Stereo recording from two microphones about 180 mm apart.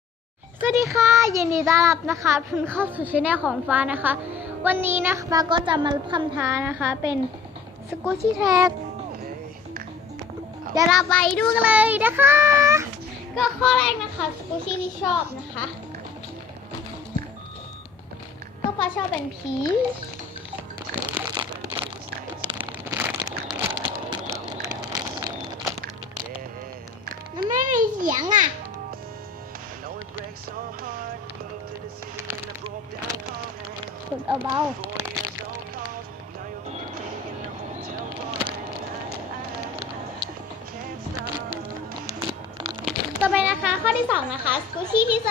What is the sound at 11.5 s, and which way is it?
Child singing, 5° right (ahead or behind).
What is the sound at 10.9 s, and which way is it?
Child singing, 5° left (ahead or behind).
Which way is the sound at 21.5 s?
25° right (ahead or behind).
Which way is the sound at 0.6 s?
15° right (ahead or behind).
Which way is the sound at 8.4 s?
20° right (ahead or behind).